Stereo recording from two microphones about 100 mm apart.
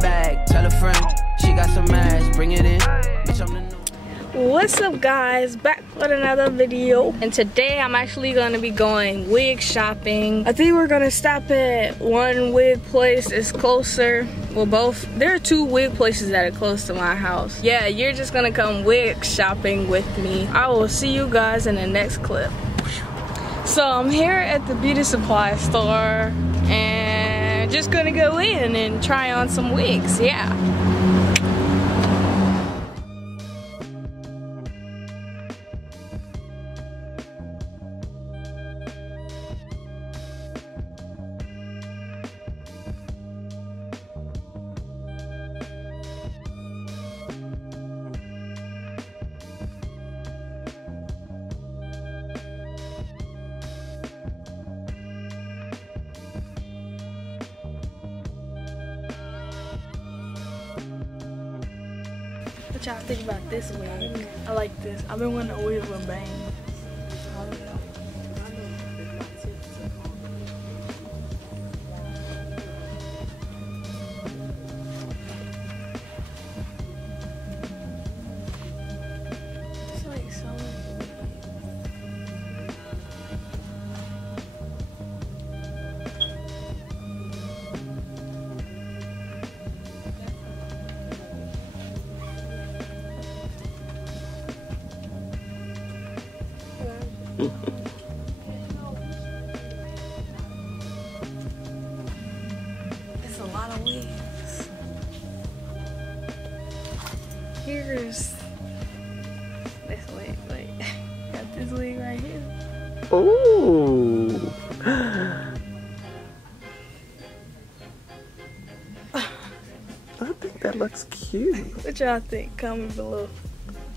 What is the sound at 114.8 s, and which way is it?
Music, 25° left (ahead or behind).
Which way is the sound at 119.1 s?
5° left (ahead or behind).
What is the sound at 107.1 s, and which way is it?
Music, centre (ahead or behind).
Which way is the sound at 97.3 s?
10° left (ahead or behind).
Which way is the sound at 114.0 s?
5° left (ahead or behind).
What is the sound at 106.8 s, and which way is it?
Music, 15° right (ahead or behind).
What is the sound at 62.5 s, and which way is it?
Speech, centre (ahead or behind).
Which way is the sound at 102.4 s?
Centre (ahead or behind).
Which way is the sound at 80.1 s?
Centre (ahead or behind).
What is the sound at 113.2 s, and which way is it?
Speech, centre (ahead or behind).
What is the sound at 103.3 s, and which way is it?
Music, centre (ahead or behind).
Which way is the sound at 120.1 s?
25° left (ahead or behind).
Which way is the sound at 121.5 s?
Centre (ahead or behind).